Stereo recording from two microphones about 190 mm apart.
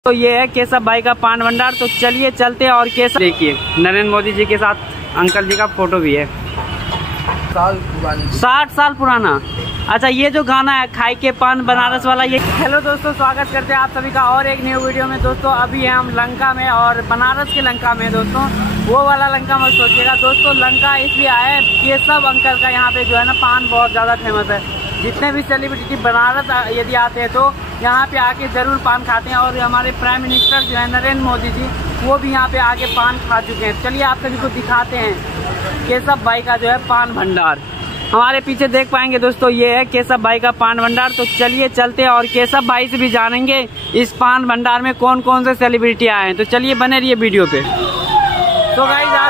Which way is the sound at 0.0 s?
10° right (ahead or behind).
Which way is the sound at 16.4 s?
15° left (ahead or behind).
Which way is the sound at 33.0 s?
10° left (ahead or behind).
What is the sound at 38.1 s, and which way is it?
Speech, 5° right (ahead or behind).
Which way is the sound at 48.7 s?
15° left (ahead or behind).